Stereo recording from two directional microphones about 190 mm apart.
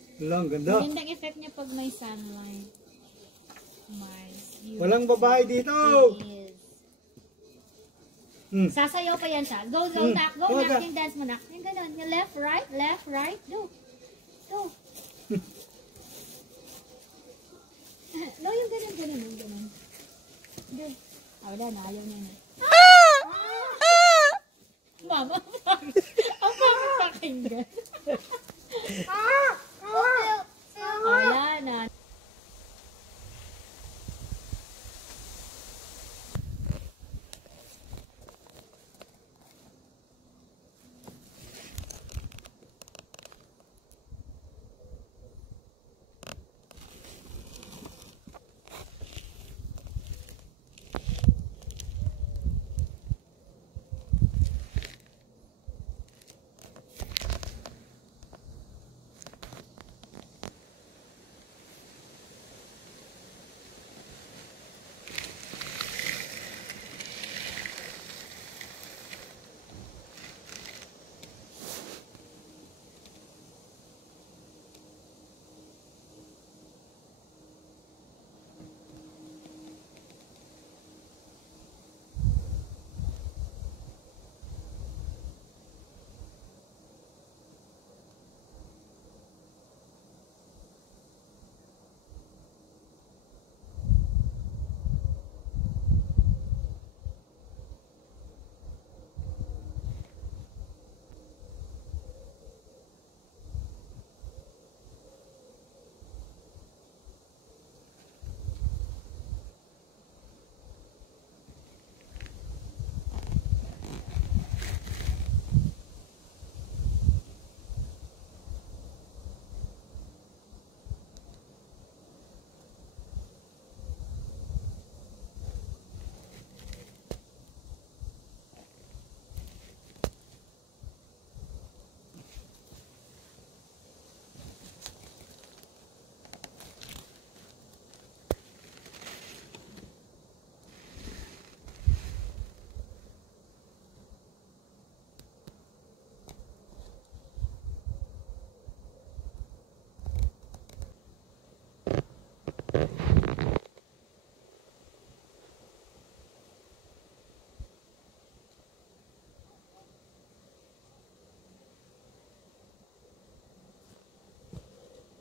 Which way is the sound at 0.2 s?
45° right (ahead or behind).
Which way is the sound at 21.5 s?
35° right (ahead or behind).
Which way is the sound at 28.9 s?
Centre (ahead or behind).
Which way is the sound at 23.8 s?
Centre (ahead or behind).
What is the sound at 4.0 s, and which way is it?
Speech, 35° right (ahead or behind).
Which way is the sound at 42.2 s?
40° right (ahead or behind).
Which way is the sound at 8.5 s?
45° right (ahead or behind).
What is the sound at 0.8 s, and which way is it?
A woman's voice, 35° right (ahead or behind).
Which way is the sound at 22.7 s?
Centre (ahead or behind).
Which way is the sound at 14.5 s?
35° right (ahead or behind).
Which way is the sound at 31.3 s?
35° right (ahead or behind).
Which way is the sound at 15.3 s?
50° right (ahead or behind).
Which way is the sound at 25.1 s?
35° right (ahead or behind).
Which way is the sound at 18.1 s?
35° right (ahead or behind).